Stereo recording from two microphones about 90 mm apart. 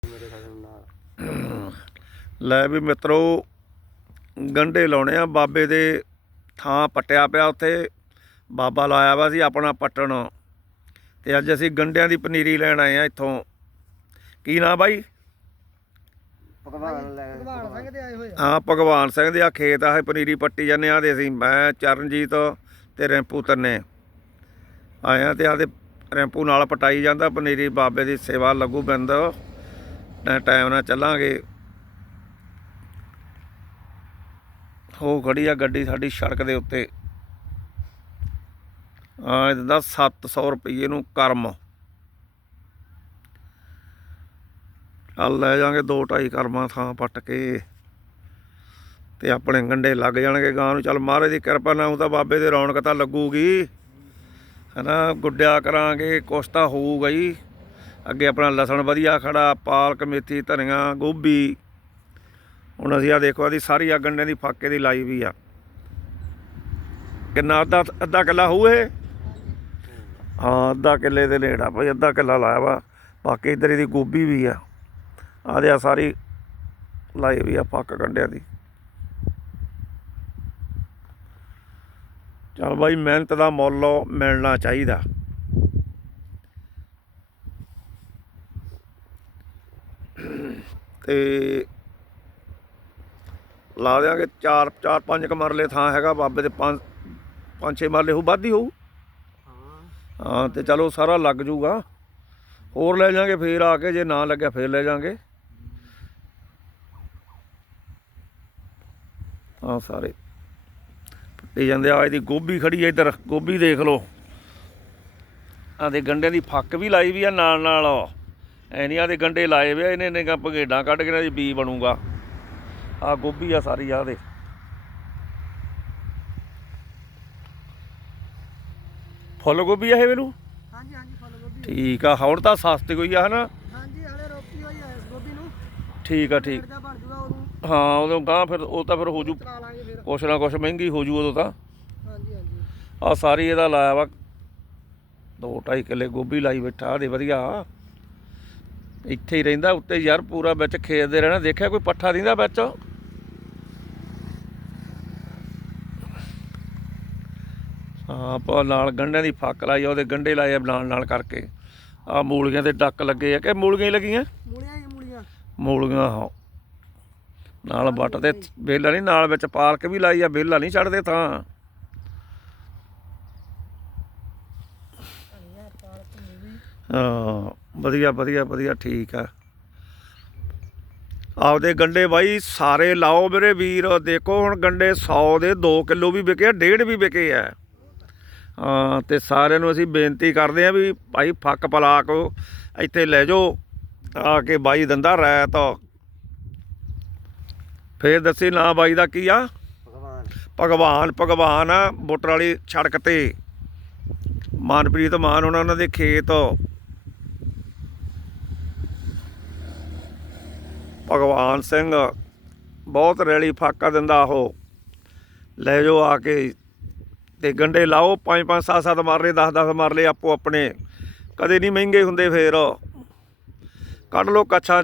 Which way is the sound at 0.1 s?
10° left (ahead or behind).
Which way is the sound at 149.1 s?
10° left (ahead or behind).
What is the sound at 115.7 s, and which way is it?
Speech, centre (ahead or behind).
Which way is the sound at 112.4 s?
5° left (ahead or behind).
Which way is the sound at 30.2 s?
Centre (ahead or behind).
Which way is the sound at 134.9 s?
20° left (ahead or behind).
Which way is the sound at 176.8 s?
15° left (ahead or behind).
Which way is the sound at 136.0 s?
20° left (ahead or behind).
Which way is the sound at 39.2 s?
5° left (ahead or behind).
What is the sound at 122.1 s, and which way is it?
Vehicle, 35° left (ahead or behind).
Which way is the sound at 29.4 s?
55° right (ahead or behind).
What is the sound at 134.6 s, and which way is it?
Vehicle, 40° left (ahead or behind).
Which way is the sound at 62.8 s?
5° right (ahead or behind).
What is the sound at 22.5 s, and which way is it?
Speech, centre (ahead or behind).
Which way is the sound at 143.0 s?
Centre (ahead or behind).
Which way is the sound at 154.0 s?
40° left (ahead or behind).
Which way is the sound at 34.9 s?
Centre (ahead or behind).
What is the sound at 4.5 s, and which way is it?
Speech, centre (ahead or behind).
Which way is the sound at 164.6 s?
30° left (ahead or behind).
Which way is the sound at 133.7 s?
35° left (ahead or behind).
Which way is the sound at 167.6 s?
5° right (ahead or behind).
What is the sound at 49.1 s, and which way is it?
Speech, 5° right (ahead or behind).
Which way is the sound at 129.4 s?
30° left (ahead or behind).